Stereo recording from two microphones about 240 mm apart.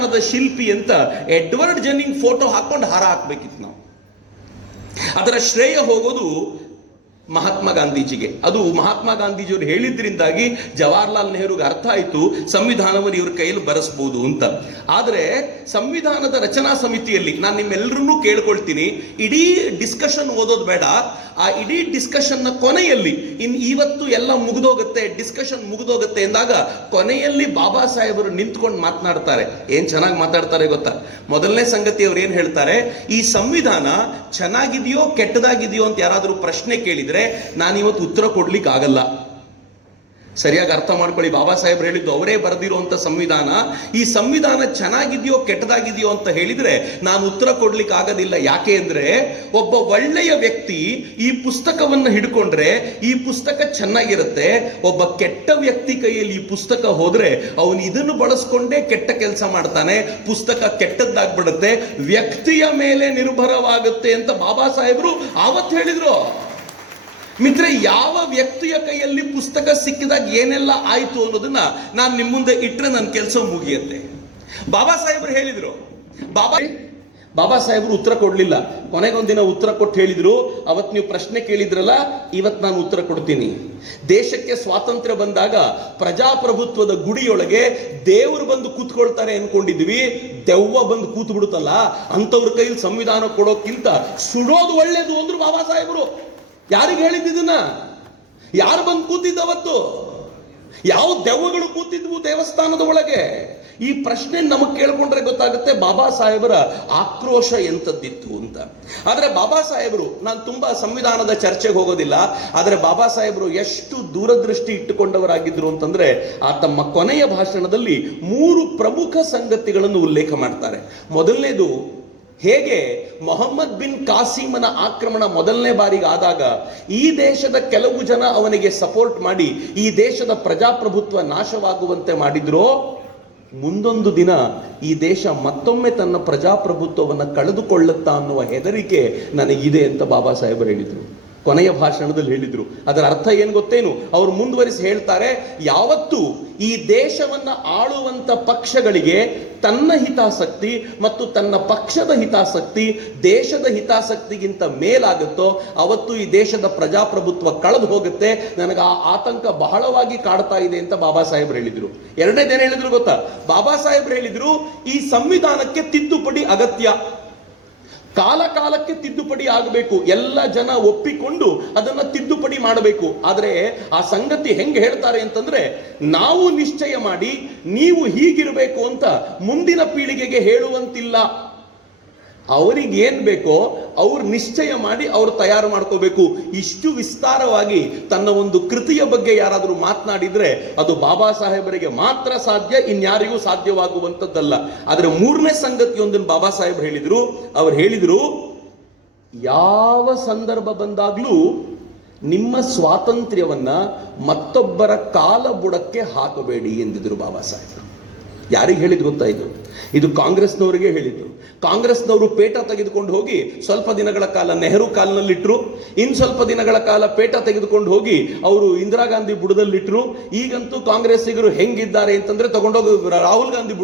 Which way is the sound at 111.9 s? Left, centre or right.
Right.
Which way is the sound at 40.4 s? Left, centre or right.
Right.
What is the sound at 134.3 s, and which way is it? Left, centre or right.
A man's voice, right.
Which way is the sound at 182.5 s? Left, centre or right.
Right.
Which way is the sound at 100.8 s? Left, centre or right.
Right.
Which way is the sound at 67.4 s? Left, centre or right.
Right.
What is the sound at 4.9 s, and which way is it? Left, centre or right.
A man's voice, right.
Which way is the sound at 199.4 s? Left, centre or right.
Right.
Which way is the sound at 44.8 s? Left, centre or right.
Right.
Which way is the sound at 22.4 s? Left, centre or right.
Right.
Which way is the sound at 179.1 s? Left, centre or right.
Right.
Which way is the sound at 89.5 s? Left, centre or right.
Right.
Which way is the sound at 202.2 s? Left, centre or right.
Right.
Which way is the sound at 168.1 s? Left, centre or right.
Right.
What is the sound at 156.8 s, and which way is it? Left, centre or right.
A man's voice, right.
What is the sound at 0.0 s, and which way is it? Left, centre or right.
A man's voice, right.